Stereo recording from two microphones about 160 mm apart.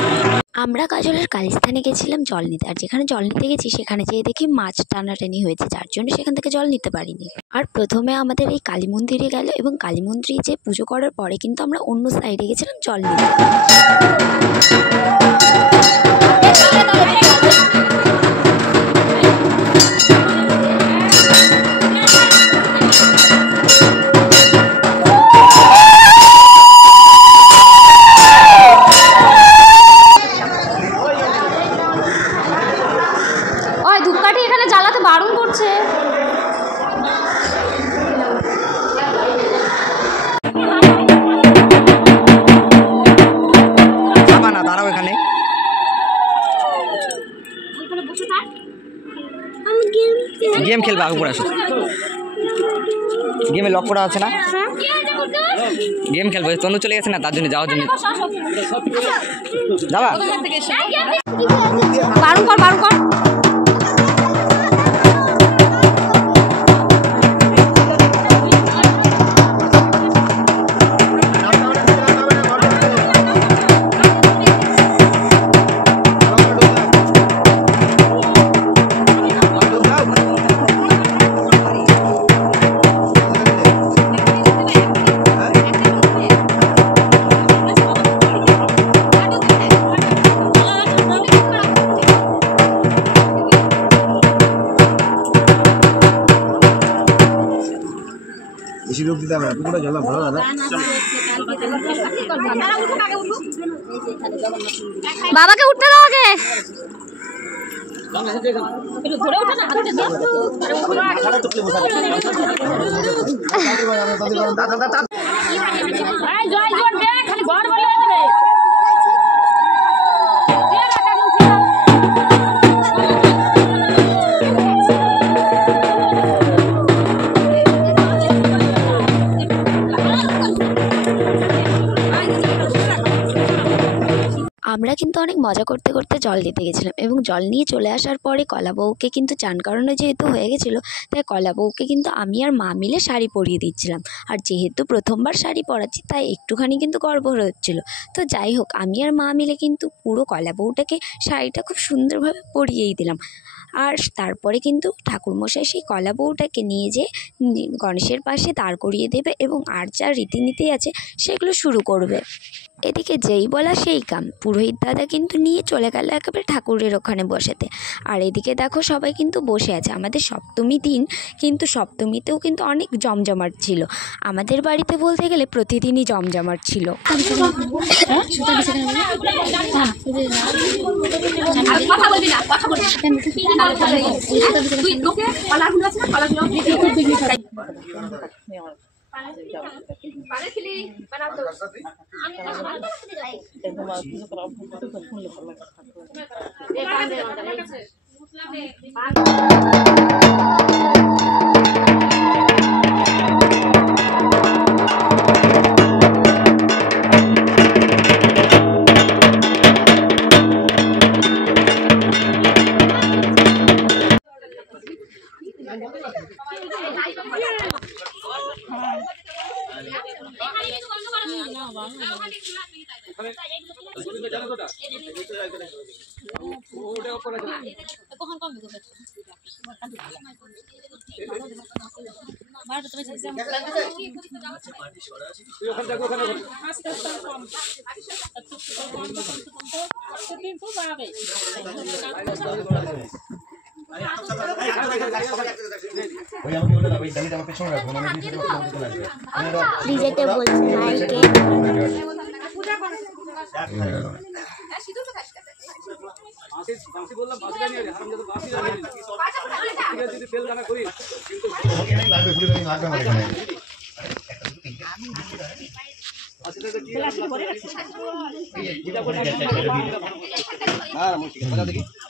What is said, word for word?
আমরা কাজলের কালীস্থানে গেছিলাম জল নিতে, আর যেখানে জল নিতে গেছি সেখানে যেয়ে দেখি মাছ টানাটানি হয়েছে, যার জন্য সেখান থেকে জল নিতে পারিনি। আর প্রথমে আমাদের এই কালী মন্দিরে গেল, এবং কালী মন্দিরে যে পুজো করার পরে কিন্তু আমরা অন্য সাইডে গেছিলাম জল নিতে। गेम खेलबा ऊपर आसो, गेमे लक करा आछे ना, गेम खेलबो। तनु चले गेছে না, তার জন্য যাওয়ার জন্য যাবা। বারণ কর বারণ কর। বেশি লোক দিতে হবে না, পুরোটা জল ভালো দাদা। বাবাকে উঠতে দাও আগে। আমরা কিন্তু অনেক মজা করতে করতে জল দিতে গেছিলাম, এবং জল নিয়ে চলে আসার পরে কলা বউকে কিন্তু চান করানো যেহেতু হয়ে গেছিলো, তাই কলা বউকে কিন্তু আমি আর মা মিলে শাড়ি পরিয়ে দিচ্ছিলাম। আর যেহেতু প্রথমবার শাড়ি পরাচ্ছি তাই একটুখানি কিন্তু গর্ব হচ্ছিলো। তো যাই হোক, আমি আর মা মিলে কিন্তু পুরো কলা বউটাকে শাড়িটা খুব সুন্দরভাবে পরিয়েই দিলাম। আর তারপরে কিন্তু ঠাকুরমশাই সেই কলা বউটাকে নিয়ে যেয়ে গণেশের পাশে দাঁড় করিয়ে দেবে, এবং আর যা রীতিনীতি আছে সেগুলো শুরু করবে। এদিকে যেই বলা সেই কাম, পুরোহিত দাদা কিন্তু নিয়ে চলে গেল একেবারে ঠাকুরের ওখানে বসাতে। আর এদিকে দেখো সবাই কিন্তু বসে আছে। আমাদের সপ্তমী দিন কিন্তু সপ্তমীতেও কিন্তু অনেক জমজমাট ছিল। আমাদের বাড়িতে বলতে গেলে প্রতিদিনই জমজমাট ছিল। ডিজেতে বলছে মাইকে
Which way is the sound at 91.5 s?
45° left (ahead or behind).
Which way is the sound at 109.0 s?
50° right (ahead or behind).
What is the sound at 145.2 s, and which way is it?
Speech, 60° left (ahead or behind).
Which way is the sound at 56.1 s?
20° left (ahead or behind).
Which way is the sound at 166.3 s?
90° left.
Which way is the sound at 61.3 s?
40° left (ahead or behind).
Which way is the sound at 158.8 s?
65° left (ahead or behind).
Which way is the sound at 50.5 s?
10° left (ahead or behind).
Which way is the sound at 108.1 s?
85° left.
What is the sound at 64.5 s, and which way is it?
Music, 40° left (ahead or behind).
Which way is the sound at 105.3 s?
10° left (ahead or behind).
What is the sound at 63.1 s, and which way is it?
Music, 50° left (ahead or behind).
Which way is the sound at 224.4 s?
45° left (ahead or behind).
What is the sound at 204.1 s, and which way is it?
Music, 45° left (ahead or behind).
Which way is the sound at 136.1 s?
85° left.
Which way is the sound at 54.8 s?
20° left (ahead or behind).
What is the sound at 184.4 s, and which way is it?
Speech, centre (ahead or behind).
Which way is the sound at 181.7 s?
5° left (ahead or behind).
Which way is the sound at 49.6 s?
25° left (ahead or behind).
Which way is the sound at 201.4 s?
50° left (ahead or behind).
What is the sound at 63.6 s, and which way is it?
Music, 65° left (ahead or behind).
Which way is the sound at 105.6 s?
10° right (ahead or behind).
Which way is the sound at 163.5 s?
85° left.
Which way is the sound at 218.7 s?
40° left (ahead or behind).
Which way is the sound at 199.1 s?
35° left (ahead or behind).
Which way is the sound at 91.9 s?
55° left (ahead or behind).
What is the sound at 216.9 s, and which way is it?
Chatter, 25° left (ahead or behind).